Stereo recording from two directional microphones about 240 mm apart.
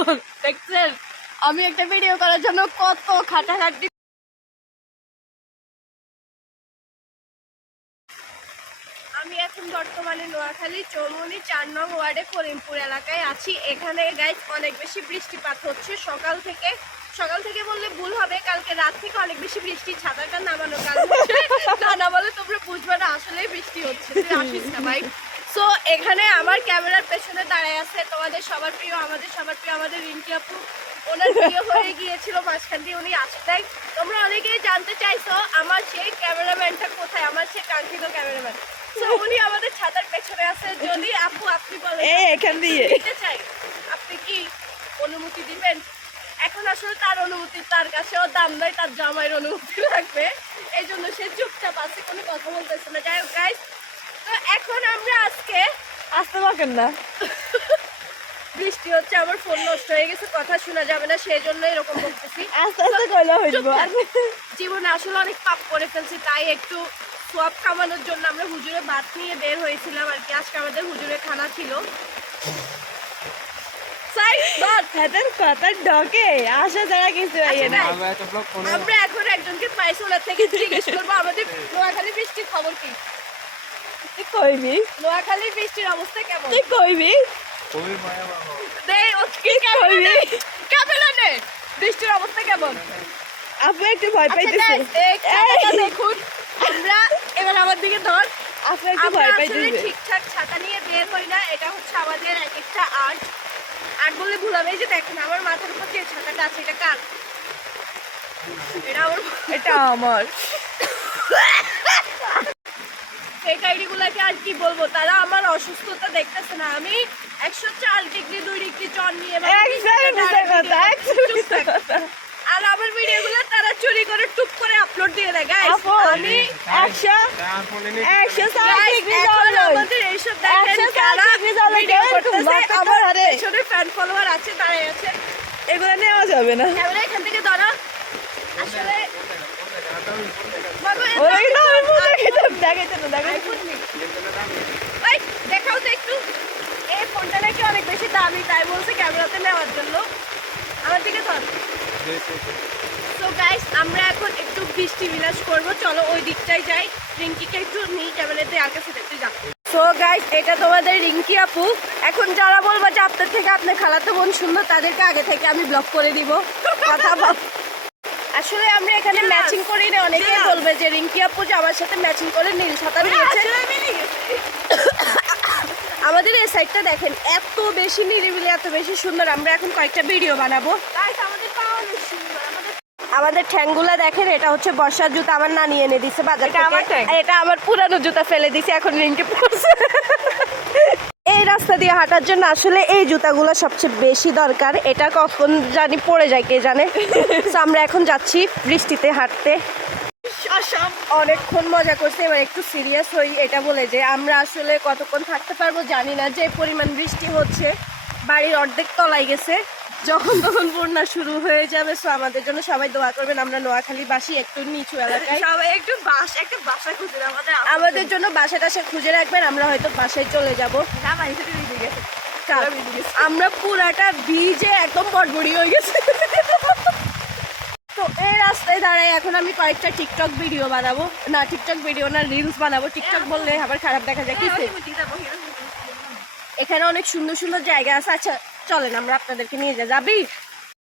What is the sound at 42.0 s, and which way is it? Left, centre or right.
A woman's voice, left.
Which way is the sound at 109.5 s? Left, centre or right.
Centre.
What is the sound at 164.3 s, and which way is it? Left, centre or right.
Speech, centre.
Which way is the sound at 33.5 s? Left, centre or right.
Centre.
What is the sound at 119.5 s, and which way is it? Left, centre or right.
Speech, left.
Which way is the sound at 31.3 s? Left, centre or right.
Left.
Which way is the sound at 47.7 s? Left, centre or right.
Centre.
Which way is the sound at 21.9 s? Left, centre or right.
Centre.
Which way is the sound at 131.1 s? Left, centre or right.
Centre.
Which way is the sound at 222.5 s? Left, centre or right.
Centre.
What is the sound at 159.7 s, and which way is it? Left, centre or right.
Speech, centre.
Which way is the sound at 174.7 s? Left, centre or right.
Centre.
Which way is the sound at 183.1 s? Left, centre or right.
Centre.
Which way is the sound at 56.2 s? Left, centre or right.
Left.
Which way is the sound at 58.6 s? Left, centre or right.
Centre.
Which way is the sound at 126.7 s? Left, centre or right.
Left.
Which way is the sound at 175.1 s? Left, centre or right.
Centre.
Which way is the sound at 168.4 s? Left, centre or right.
Centre.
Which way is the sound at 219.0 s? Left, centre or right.
Centre.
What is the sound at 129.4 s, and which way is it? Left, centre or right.
Speech, centre.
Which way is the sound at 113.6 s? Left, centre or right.
Centre.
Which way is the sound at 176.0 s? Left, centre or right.
Centre.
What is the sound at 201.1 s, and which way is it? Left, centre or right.
Speech, centre.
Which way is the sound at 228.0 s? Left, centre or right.
Centre.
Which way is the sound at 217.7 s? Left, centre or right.
Centre.